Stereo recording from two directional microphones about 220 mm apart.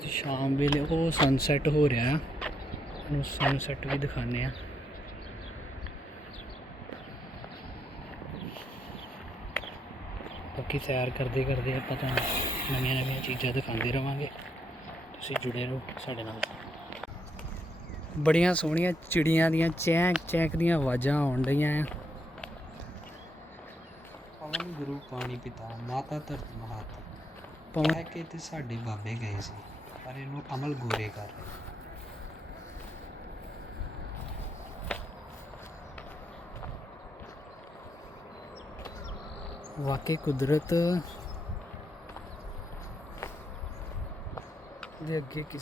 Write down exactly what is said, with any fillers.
ਸ਼ਾਮ ਵੇਲੇ ਉਹ ਸਨਸੈਟ ਹੋ ਰਿਹਾ, ਉਹਨੂੰ ਸਨਸੈਟ ਵੀ ਦਿਖਾਉਂਦੇ ਆ। ਬਾਕੀ ਸੈਰ ਕਰਦੇ ਕਰਦੇ ਆਪਾਂ ਤੁਹਾਨੂੰ ਨਵੀਆਂ ਨਵੀਆਂ ਚੀਜ਼ਾਂ ਦਿਖਾਉਂਦੇ ਰਹਾਂਗੇ, ਤੁਸੀਂ ਜੁੜੇ ਰਹੋ ਸਾਡੇ ਨਾਲ। ਬੜੀਆਂ ਸੋਹਣੀਆਂ ਚਿੜੀਆਂ ਦੀਆਂ ਚਹਿਕ ਚਹਿਕ ਦੀਆਂ ਆਵਾਜ਼ਾਂ ਆਉਣ ਰਹੀਆਂ ਆ। ਪਵਨ ਗੁਰੂ ਪਾਣੀ ਪਿਤਾ ਮਾਤਾ ਧਰਤੀ ਮਹਾਤ ਪਵਨ ਕੇ ਤੇ ਸਾਡੇ ਬਾਬੇ ਗਏ ਸੀ, ਪਰ ਇਹਨੂੰ ਅਮਲ ਗੋਰੇ ਕਰ ਰਹੇ। ਵਾਕਈ ਕੁਦਰਤ ਦੇ ਅੱਗੇ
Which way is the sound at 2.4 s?
5° left (ahead or behind).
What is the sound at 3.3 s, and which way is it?
Speech, 5° left (ahead or behind).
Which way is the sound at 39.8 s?
15° left (ahead or behind).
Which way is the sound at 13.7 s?
20° left (ahead or behind).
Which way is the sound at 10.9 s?
25° left (ahead or behind).